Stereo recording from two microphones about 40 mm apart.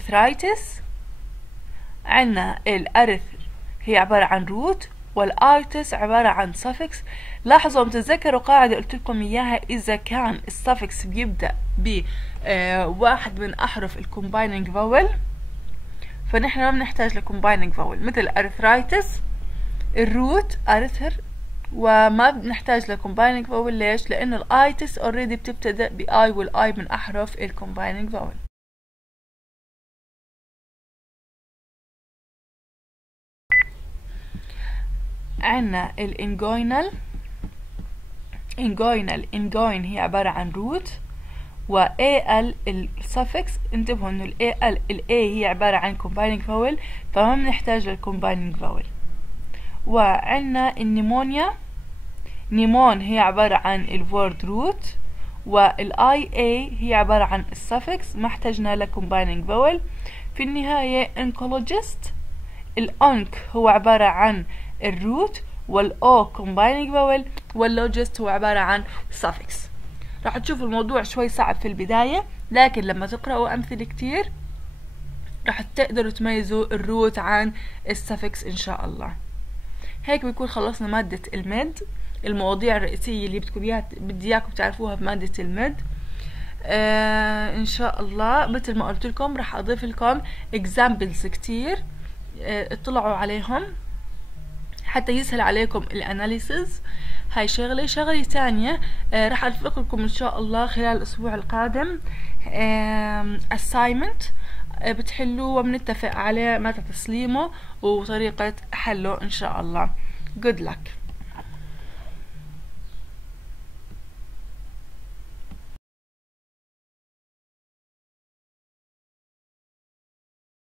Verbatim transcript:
arthritis. عندنا الأرث هي عبارة عن روت، والآيتس عبارة عن suffix. لاحظوا متذكروا قاعدة قلت لكم إياها، إذا كان السفكس بيبدأ بواحد من أحرف الكومبايننج فاول فنحن ما بنحتاج لكومبايننج فاول، مثل arthritis الروت أرثر، وما بنحتاج لكومبايننج فاول. ليش؟ لأنه الآيتس اوريدي بتبتدأ بآي، والآي من أحرف الكومبايننج فاول. عنا الانجوينال. انجوينال انجوين هي عبارة عن روت، و al السفكس. انتبهوا انه ال al ال a هي عبارة عن combining vowel، فما بنحتاج للcombining vowel. وعنا النيمونيا. نيمون هي عبارة عن الword root، وال I A هي عبارة عن السفكس، ما احتاجنا لcombining vowel. في النهاية oncologist. الأونك هو عبارة عن الروت، والأو combining vowel، واللوجست هو عبارة عن suffix. راح تشوفوا الموضوع شوي صعب في البداية، لكن لما تقرأوا أمثلة كتير راح تقدروا تميزوا الروت عن السفكس إن شاء الله. هيك بيكون خلصنا مادة المد. المواضيع الرئيسية اللي بدكم إياها بدي إياكم تعرفوها بمادة المد آه إن شاء الله. مثل ما قلت لكم راح أضيف لكم examples كتير آه اطلعوا عليهم حتى يسهل عليكم الاناليسز. هاي شغلة. شغلة تانية آه راح أرفق لكم إن شاء الله خلال الأسبوع القادم آه assignment آه بتحلوه وبنتفق عليه متى تسليمه وطريقة حله إن شاء الله. good luck.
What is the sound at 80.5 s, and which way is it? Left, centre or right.
A woman's voice, centre.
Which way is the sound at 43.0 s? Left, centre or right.
Left.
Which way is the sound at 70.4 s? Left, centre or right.
Centre.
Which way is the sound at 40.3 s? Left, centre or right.
Left.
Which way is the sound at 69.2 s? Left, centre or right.
Centre.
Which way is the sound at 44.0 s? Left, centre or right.
Left.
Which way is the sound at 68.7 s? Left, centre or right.
Centre.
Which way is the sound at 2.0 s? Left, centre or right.
Left.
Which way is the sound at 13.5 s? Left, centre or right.
Centre.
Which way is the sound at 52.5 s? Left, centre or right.
Left.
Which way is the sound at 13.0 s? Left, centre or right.
Left.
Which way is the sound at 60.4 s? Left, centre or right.
Left.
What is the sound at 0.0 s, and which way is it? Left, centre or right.
A woman's voice, left.